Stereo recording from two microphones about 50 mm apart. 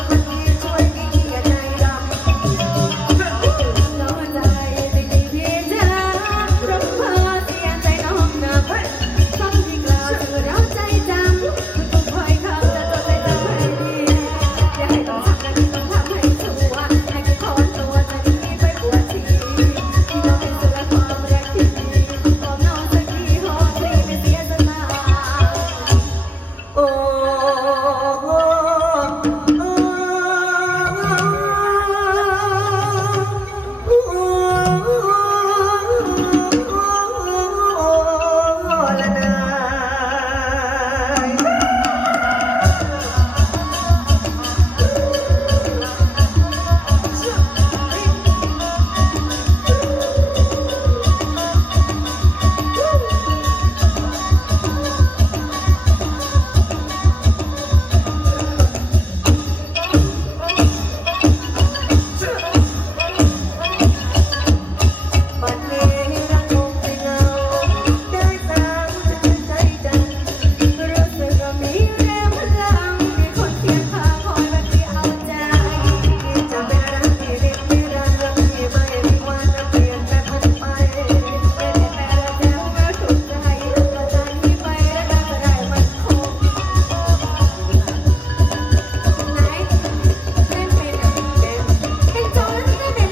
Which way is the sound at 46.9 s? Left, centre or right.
Left.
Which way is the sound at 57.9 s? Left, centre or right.
Left.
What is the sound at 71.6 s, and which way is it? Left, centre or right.
Music, left.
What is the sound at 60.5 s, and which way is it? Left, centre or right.
Music, left.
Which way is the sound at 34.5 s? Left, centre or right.
Left.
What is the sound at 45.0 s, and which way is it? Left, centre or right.
Music, left.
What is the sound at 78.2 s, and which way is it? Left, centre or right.
Music, left.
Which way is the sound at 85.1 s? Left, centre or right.
Left.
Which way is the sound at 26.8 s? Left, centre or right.
Left.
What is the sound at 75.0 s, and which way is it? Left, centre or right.
Music, left.